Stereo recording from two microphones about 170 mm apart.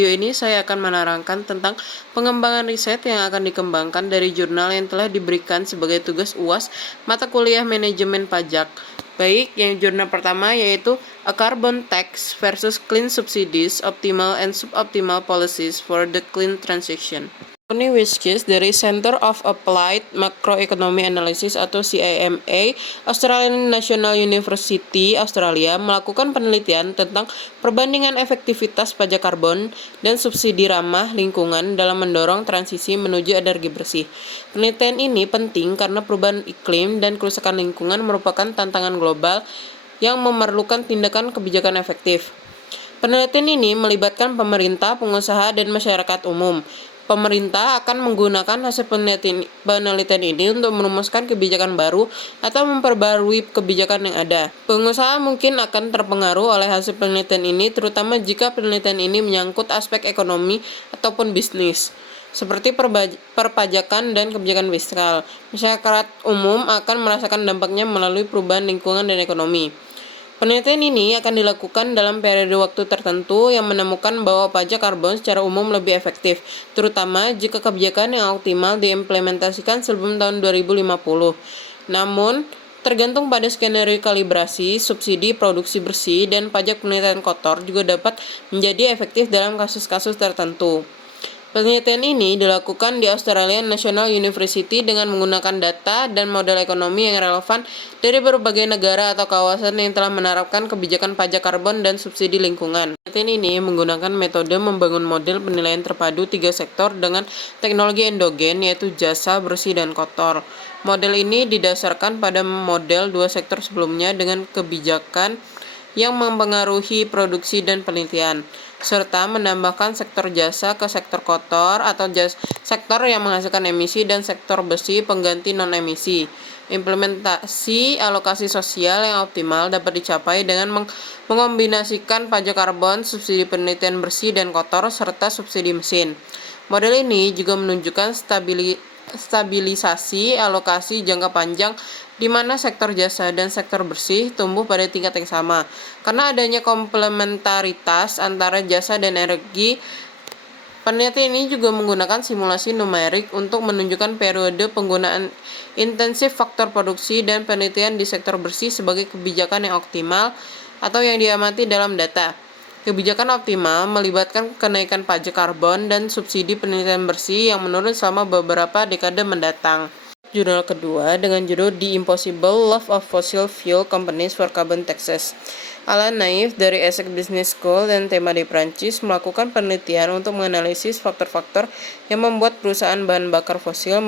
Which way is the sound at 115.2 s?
30° left (ahead or behind).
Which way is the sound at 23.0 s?
35° left (ahead or behind).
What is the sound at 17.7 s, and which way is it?
Speech, 45° left (ahead or behind).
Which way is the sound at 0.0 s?
25° left (ahead or behind).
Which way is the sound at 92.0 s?
35° left (ahead or behind).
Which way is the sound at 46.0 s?
35° left (ahead or behind).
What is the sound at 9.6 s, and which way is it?
A woman's voice, 20° left (ahead or behind).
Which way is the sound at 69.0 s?
35° left (ahead or behind).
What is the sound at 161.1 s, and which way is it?
A woman's voice, 30° left (ahead or behind).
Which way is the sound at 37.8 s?
25° left (ahead or behind).